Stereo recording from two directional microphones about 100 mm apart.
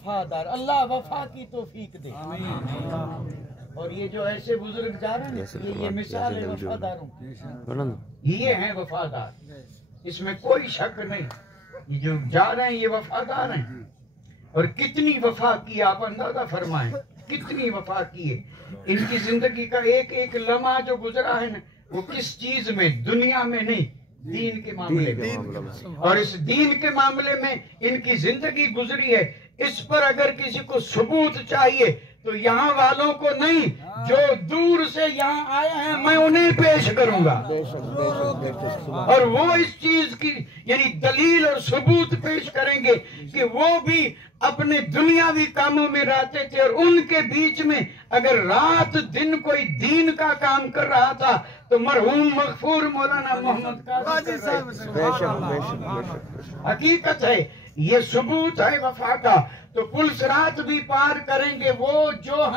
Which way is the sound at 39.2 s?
30° left (ahead or behind).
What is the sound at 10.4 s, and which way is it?
A man's voice, 35° left (ahead or behind).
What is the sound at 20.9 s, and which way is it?
A man's voice, 40° left (ahead or behind).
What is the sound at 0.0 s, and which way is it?
A man's voice, 60° left (ahead or behind).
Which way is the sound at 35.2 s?
70° left (ahead or behind).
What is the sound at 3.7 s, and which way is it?
A man's voice, 50° left (ahead or behind).